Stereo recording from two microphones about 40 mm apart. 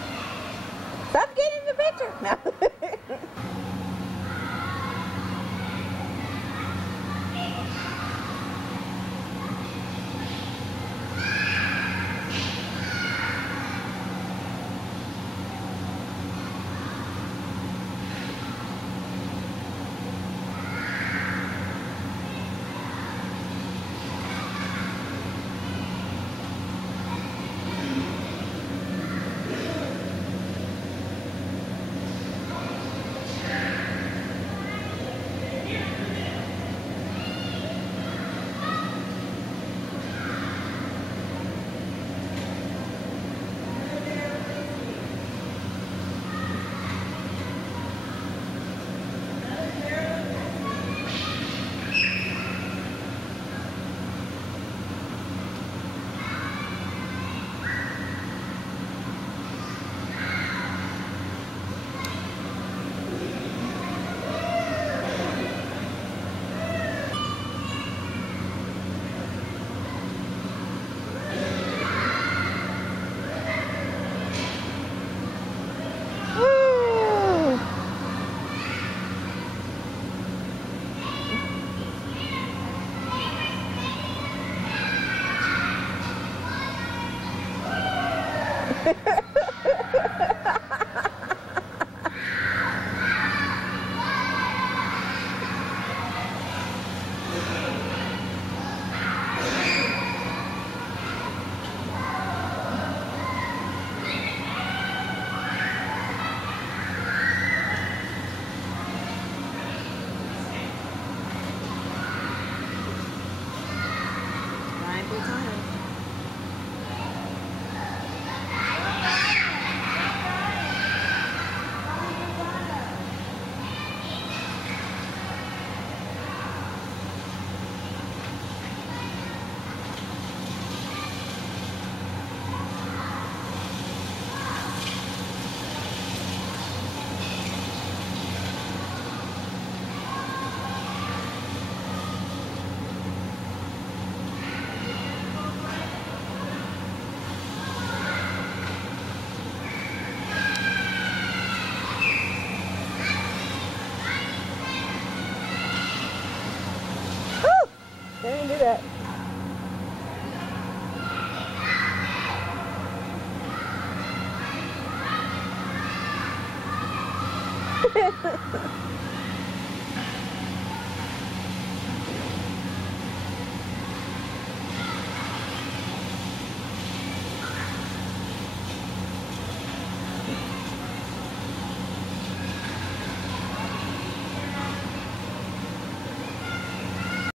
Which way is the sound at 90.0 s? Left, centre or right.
Centre.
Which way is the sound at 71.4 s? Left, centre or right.
Centre.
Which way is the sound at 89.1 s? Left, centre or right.
Right.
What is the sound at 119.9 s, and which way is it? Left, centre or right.
Vehicle, centre.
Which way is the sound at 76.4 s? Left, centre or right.
Centre.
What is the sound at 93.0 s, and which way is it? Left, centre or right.
Children playing, centre.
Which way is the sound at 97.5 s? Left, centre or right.
Centre.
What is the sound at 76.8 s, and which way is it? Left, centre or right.
Cat, centre.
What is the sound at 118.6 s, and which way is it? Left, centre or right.
Children playing, centre.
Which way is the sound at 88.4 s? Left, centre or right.
Centre.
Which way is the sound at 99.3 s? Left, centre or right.
Centre.